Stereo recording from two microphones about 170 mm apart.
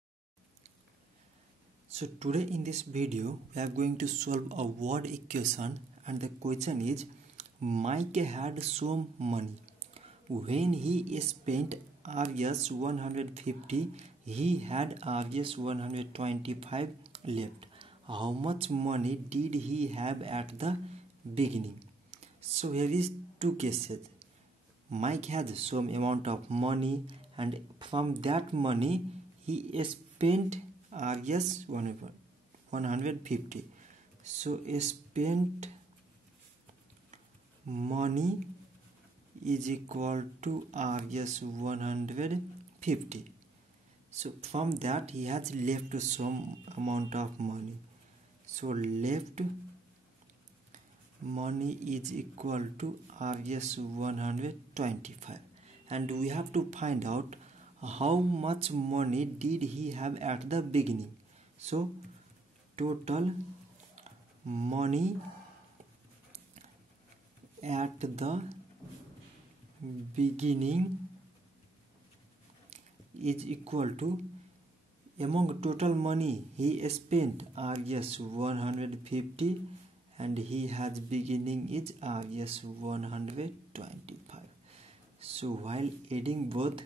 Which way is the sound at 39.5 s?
45° right (ahead or behind).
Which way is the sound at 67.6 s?
40° right (ahead or behind).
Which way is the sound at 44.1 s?
40° right (ahead or behind).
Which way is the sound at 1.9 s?
40° right (ahead or behind).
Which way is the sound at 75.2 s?
35° right (ahead or behind).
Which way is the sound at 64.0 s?
45° right (ahead or behind).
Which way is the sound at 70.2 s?
40° right (ahead or behind).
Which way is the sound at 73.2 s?
40° right (ahead or behind).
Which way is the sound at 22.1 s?
35° right (ahead or behind).